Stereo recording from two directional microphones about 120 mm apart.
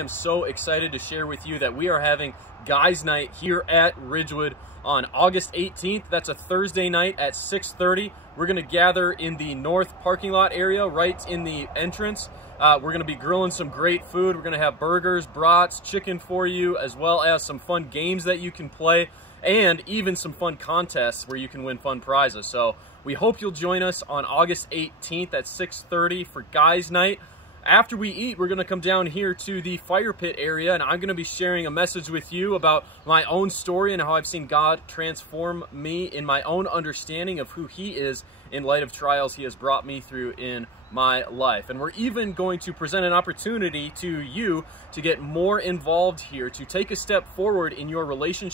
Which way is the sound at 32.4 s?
10° left (ahead or behind).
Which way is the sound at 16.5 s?
15° left (ahead or behind).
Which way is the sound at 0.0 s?
20° left (ahead or behind).